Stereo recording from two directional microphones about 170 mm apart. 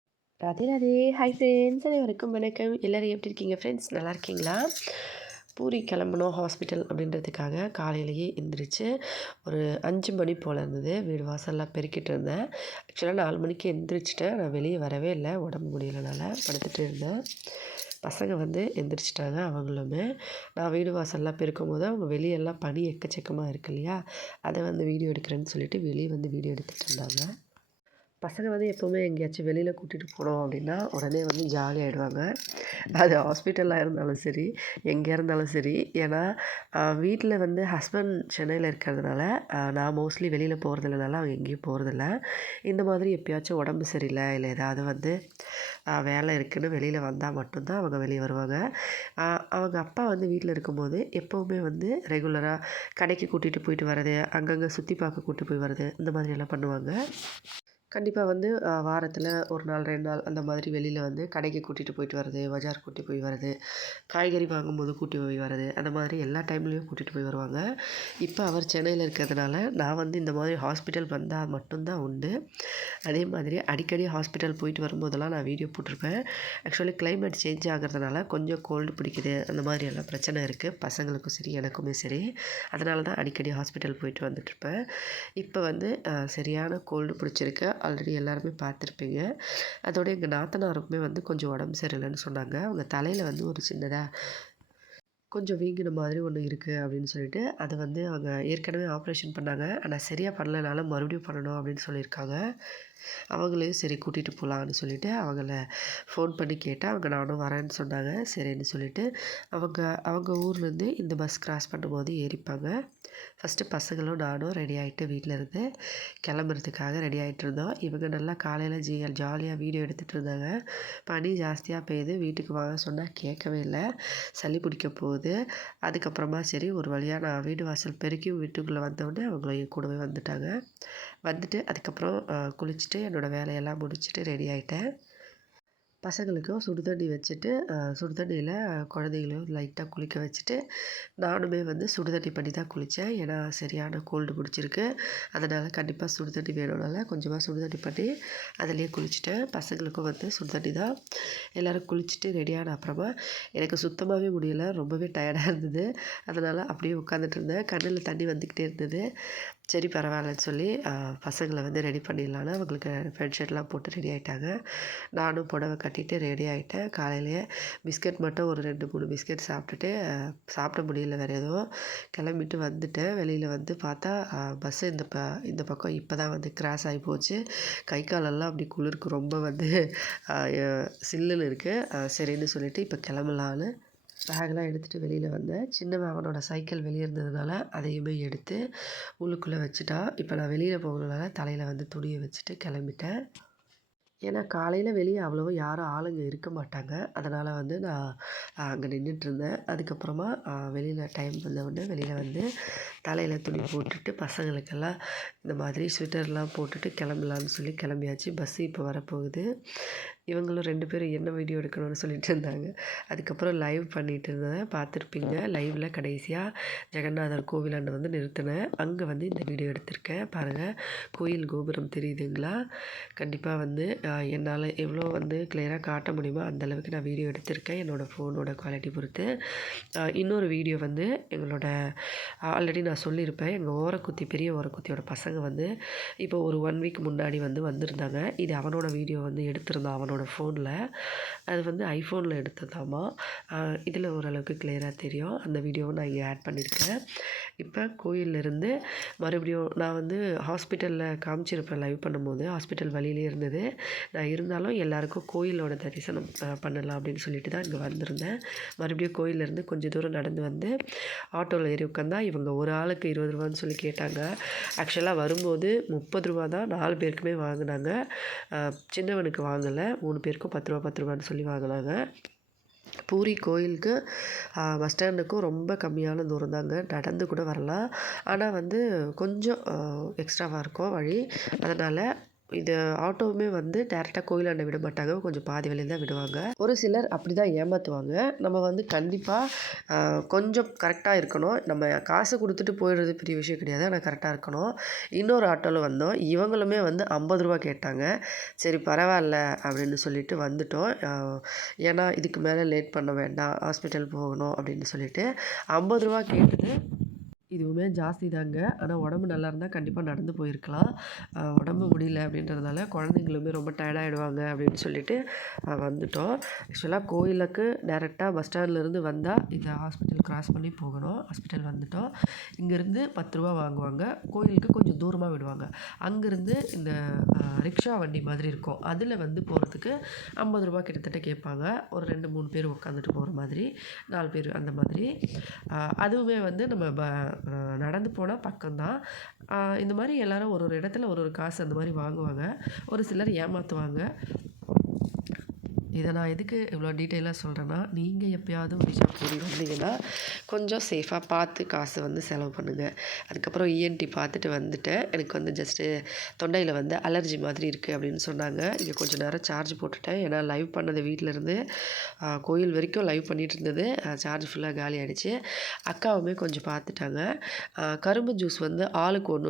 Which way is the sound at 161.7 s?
10° right (ahead or behind).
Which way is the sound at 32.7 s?
15° right (ahead or behind).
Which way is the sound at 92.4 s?
20° right (ahead or behind).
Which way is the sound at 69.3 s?
35° right (ahead or behind).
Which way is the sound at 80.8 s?
25° right (ahead or behind).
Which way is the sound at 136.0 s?
15° right (ahead or behind).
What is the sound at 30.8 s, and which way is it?
Speech, 20° right (ahead or behind).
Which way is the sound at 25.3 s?
35° right (ahead or behind).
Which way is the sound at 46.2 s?
20° right (ahead or behind).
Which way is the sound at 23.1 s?
5° right (ahead or behind).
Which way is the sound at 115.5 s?
15° right (ahead or behind).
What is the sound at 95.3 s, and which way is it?
Speech, 15° right (ahead or behind).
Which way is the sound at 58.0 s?
20° right (ahead or behind).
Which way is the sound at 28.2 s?
10° right (ahead or behind).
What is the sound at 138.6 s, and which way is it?
Speech, 20° right (ahead or behind).